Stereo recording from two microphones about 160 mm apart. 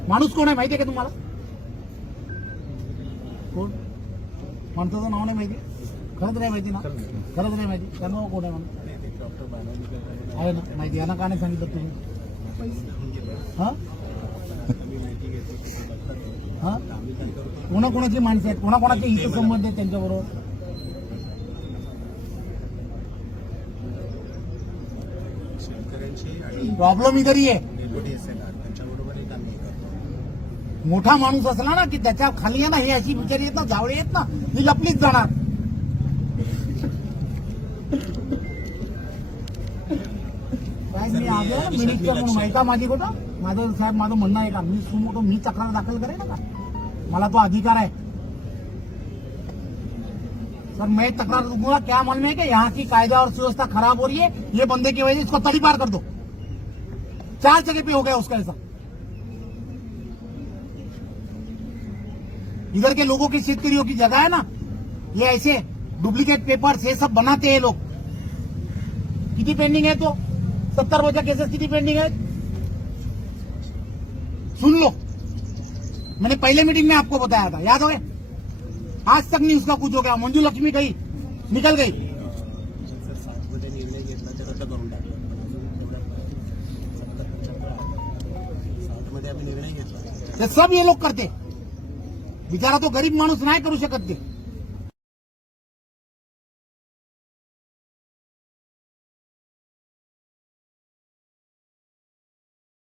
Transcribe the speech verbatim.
माणूस कोण आहे माहिती आहे का तुम्हाला? कोण माणसाचं नाव नाही माहिती? खरंच नाही माहिती ना? खरंच नाही माहिती. त्यांना कोण आहे म्हणून आहे ना माहिती? यांना का नाही सांगितलं तुम्ही? हा हा कोणाकोणाची माणसं आहेत, कोणाकोणाचे हितसंबंध आहेत त्यांच्याबरोबर? प्रॉब्लेम इधर ही आहे. मोठा माणूस असला ना की त्याच्या खाली आहे ना हे अशी विचार येत ना, जावळे येत ना, मी लपलीच जाणार. साहेब मी आज मिनिस्टर म्हणून माहिती का माझी कुठं माझं साहेब माझं म्हणणं आहे का मी सुमोटो मी तक्रार दाखल करेन ना का? मला तो अधिकार है सर. मैं तकरार दूंगा. क्या मालूम है कि यहाँ की कायदा और सुव्यवस्था खराब हो रही है, ये बंदे की वजह से इसको तड़ी पार कर दो. चार जगह पे हो गया उसका ऐसा. इधर के लोगों की शेतकरियों की जगह है ना, ये ऐसे डुप्लीकेट पेपर्स ये सब बनाते हैं लोग. किती पेंडिंग है? तो सत्तर वजह केसेस किती पेंडिंग है? सुन लो, मैंने पहले मीटिंग में आपको बताया था, याद है? आज तक नहीं उसका कुछ हो गया. मंजू लक्ष्मी गई, निकल गई. ते सब ये लोग करते. बिचारा तो गरीब माणूस नाही करू शकत ते.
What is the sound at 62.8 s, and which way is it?
A man's voice, 15° left (ahead or behind).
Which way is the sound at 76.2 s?
20° left (ahead or behind).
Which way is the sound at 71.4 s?
10° left (ahead or behind).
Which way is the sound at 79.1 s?
20° left (ahead or behind).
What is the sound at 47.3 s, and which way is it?
A man's voice, 20° left (ahead or behind).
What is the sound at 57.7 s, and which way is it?
A woman's voice, 15° left (ahead or behind).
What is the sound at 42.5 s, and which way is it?
A man's voice, 20° left (ahead or behind).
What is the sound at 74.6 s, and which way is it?
Speech, 15° left (ahead or behind).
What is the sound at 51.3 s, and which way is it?
A woman's voice, 15° left (ahead or behind).